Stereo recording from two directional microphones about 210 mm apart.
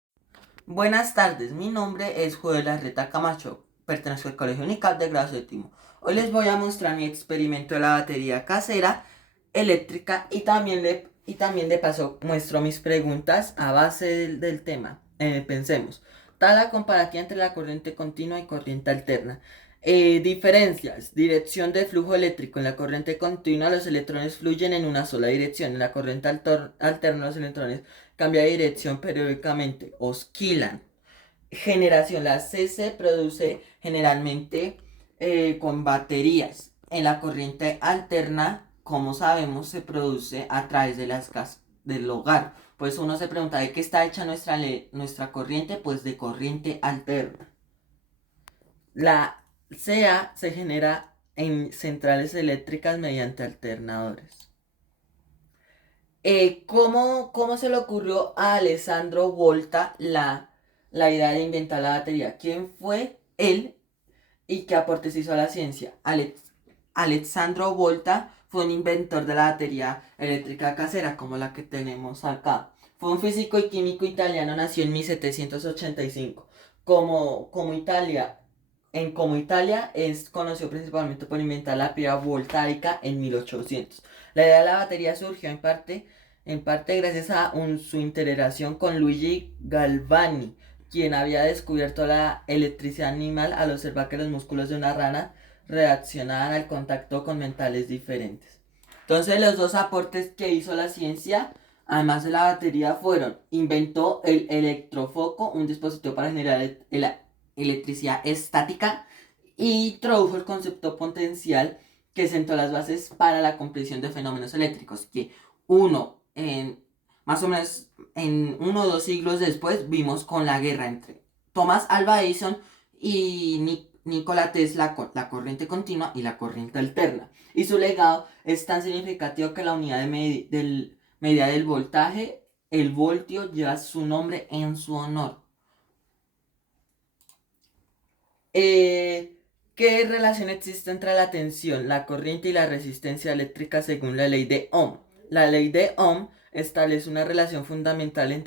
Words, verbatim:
Buenas tardes, mi nombre es Joel Larreta Camacho, pertenezco al Colegio UNICAP de grado séptimo. Hoy les voy a mostrar mi experimento de la batería casera eléctrica y también, le, y también de paso muestro mis preguntas a base del, del tema. Eh, pensemos, tabla comparativa entre la corriente continua y corriente alterna. Eh, diferencias, dirección de flujo eléctrico. En la corriente continua los electrones fluyen en una sola dirección. En la corriente alterna los electrones cambian de dirección periódicamente, oscilan. Generación, la C se produce generalmente eh, con baterías. En la corriente alterna, como sabemos, se produce a través de las casas del hogar. Pues uno se pregunta, ¿de qué está hecha nuestra, nuestra corriente? Pues de corriente alterna. La C A se genera en centrales eléctricas mediante alternadores. Eh, ¿cómo, ¿Cómo se le ocurrió a Alessandro Volta la, la idea de inventar la batería? ¿Quién fue él y qué aportes hizo a la ciencia? Alex, Alessandro Volta fue un inventor de la batería eléctrica casera, como la que tenemos acá. Fue un físico y químico italiano, nació en mil setecientos ochenta y cinco. Como, como Italia... En como Italia es conocido principalmente por inventar la pila voltaica en mil ochocientos. La idea de la batería surgió en parte, en parte gracias a un, su interrelación con Luigi Galvani, quien había descubierto la electricidad animal al observar que los músculos de una rana reaccionaban al contacto con metales diferentes. Entonces los dos aportes que hizo la ciencia, además de la batería, fueron: inventó el electrofoco, un dispositivo para generar el, el electricidad estática, y introdujo el concepto potencial, que sentó las bases para la comprensión de fenómenos eléctricos, que uno, en, más o menos en uno o dos siglos después, vimos con la guerra entre Thomas Alva Edison y Ni- Nikola Tesla, con la corriente continua y la corriente alterna. Y su legado es tan significativo que la unidad de med- del, medida del voltaje, el voltio, lleva su nombre en su honor. Eh, ¿Qué relación existe entre la tensión, la corriente y la resistencia eléctrica según la ley de Ohm? La ley de Ohm establece una relación fundamental entre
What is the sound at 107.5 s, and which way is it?
Speech, 20° left (ahead or behind).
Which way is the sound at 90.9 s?
50° left (ahead or behind).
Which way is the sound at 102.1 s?
15° left (ahead or behind).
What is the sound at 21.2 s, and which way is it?
Speech, 55° left (ahead or behind).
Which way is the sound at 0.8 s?
10° left (ahead or behind).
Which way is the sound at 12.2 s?
50° left (ahead or behind).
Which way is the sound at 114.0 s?
15° left (ahead or behind).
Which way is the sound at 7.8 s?
5° right (ahead or behind).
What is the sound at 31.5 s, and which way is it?
Speech, 40° left (ahead or behind).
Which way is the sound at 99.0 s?
30° left (ahead or behind).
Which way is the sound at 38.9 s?
15° left (ahead or behind).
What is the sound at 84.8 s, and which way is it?
Speech, 45° left (ahead or behind).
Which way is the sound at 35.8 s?
20° left (ahead or behind).